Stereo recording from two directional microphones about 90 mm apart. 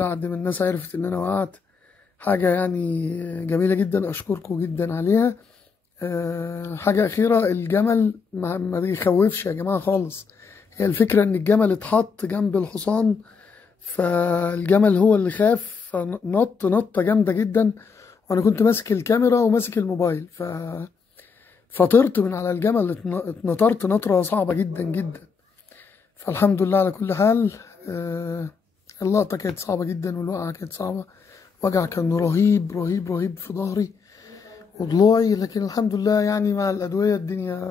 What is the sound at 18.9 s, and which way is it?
Speech, 30° left (ahead or behind).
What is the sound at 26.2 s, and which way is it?
Speech, 30° left (ahead or behind).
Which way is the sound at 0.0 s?
20° left (ahead or behind).